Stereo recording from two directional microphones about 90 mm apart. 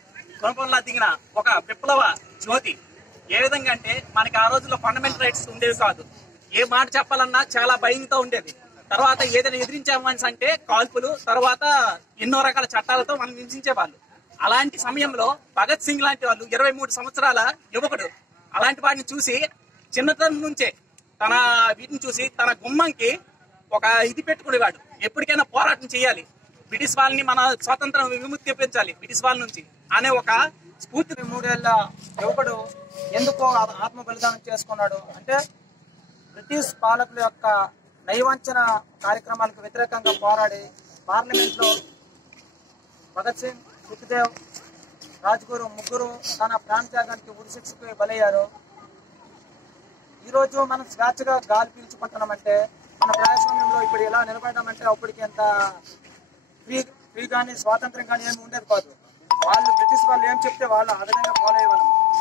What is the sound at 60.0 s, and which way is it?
Speech, 25° right (ahead or behind).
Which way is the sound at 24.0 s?
5° right (ahead or behind).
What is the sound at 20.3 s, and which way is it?
Speech, 10° right (ahead or behind).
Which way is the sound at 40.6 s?
35° left (ahead or behind).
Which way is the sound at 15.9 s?
25° left (ahead or behind).